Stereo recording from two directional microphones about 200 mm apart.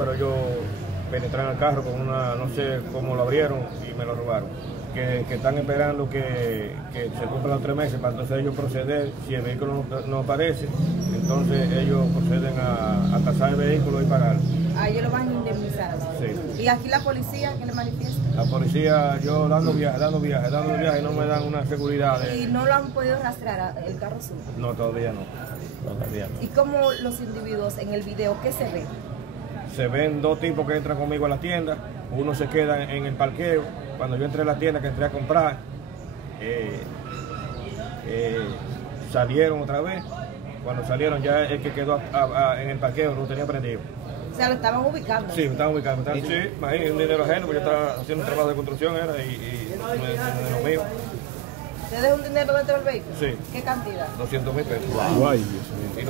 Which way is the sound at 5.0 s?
15° right (ahead or behind).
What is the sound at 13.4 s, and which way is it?
A man's voice, 15° right (ahead or behind).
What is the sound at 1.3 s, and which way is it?
A man's voice, 15° right (ahead or behind).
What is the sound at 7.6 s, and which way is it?
A man's voice, 15° right (ahead or behind).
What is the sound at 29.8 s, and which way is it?
A man's voice, 15° right (ahead or behind).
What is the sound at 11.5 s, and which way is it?
A man's voice, 10° right (ahead or behind).